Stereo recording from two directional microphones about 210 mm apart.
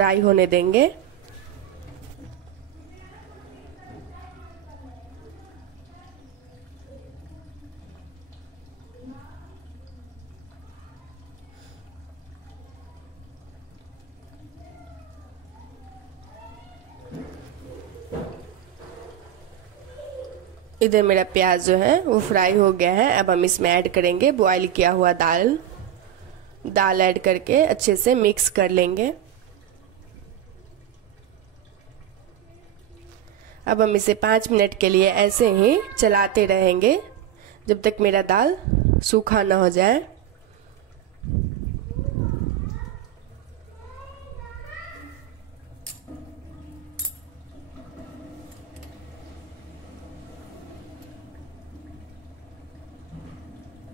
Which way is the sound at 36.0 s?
45° right (ahead or behind).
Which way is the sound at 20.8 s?
40° right (ahead or behind).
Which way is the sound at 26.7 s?
40° right (ahead or behind).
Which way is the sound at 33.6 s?
40° right (ahead or behind).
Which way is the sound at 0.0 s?
50° right (ahead or behind).